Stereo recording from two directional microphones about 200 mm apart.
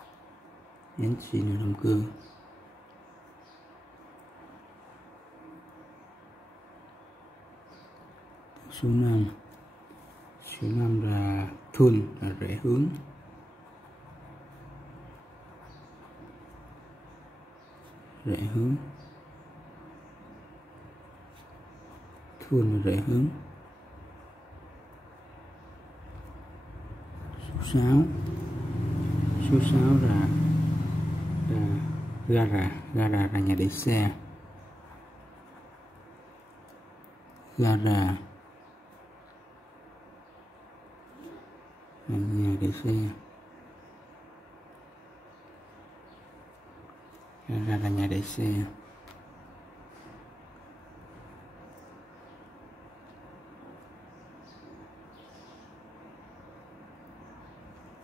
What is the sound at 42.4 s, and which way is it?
Speech, 10° left (ahead or behind).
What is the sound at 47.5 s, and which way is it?
Speech, centre (ahead or behind).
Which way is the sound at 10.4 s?
15° left (ahead or behind).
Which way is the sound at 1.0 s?
15° left (ahead or behind).